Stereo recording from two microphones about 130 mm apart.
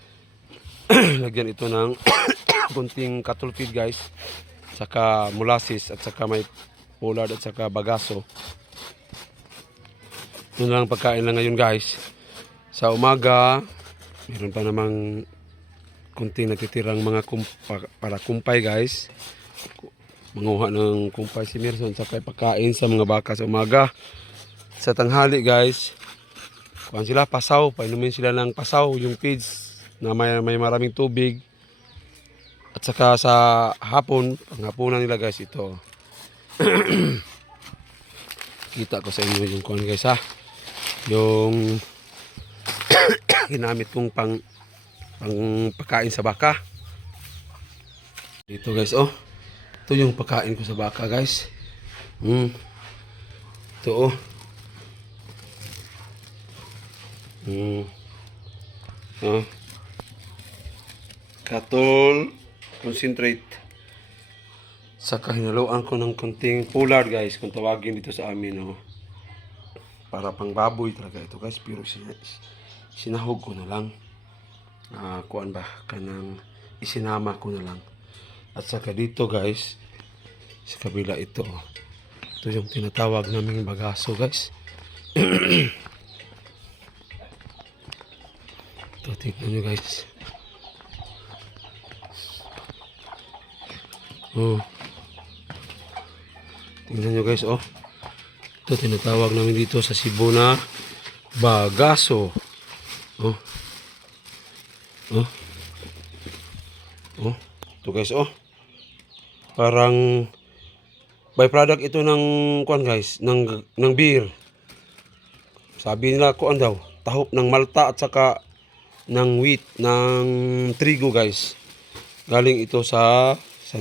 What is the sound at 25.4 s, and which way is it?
Speech, 45° left (ahead or behind).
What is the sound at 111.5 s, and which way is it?
Speech, 20° left (ahead or behind).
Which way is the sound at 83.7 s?
25° left (ahead or behind).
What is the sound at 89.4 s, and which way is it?
Speech, 10° left (ahead or behind).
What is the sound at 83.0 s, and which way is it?
Speech, 15° left (ahead or behind).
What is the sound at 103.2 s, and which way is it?
Speech, 35° left (ahead or behind).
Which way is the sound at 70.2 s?
Centre (ahead or behind).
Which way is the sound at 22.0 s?
60° left (ahead or behind).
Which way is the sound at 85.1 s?
30° left (ahead or behind).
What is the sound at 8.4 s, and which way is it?
Wood, 40° left (ahead or behind).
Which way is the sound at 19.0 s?
45° right (ahead or behind).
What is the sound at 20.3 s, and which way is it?
Speech, 40° left (ahead or behind).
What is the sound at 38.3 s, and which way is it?
Crumpling, 15° left (ahead or behind).